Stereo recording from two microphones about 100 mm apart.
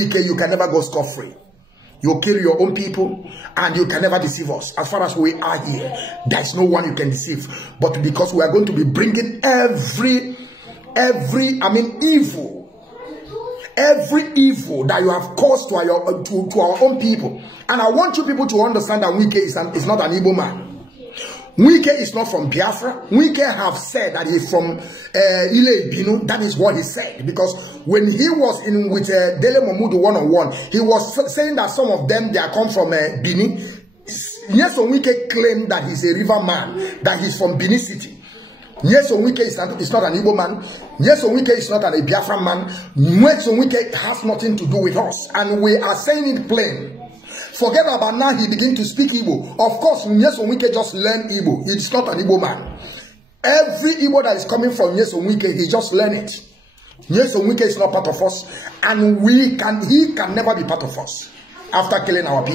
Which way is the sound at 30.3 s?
35° right (ahead or behind).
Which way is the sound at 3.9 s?
35° right (ahead or behind).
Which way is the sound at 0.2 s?
40° left (ahead or behind).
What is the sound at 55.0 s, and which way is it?
Speech, 40° right (ahead or behind).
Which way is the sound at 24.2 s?
35° left (ahead or behind).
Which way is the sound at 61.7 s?
30° right (ahead or behind).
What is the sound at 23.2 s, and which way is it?
A man's voice, 35° right (ahead or behind).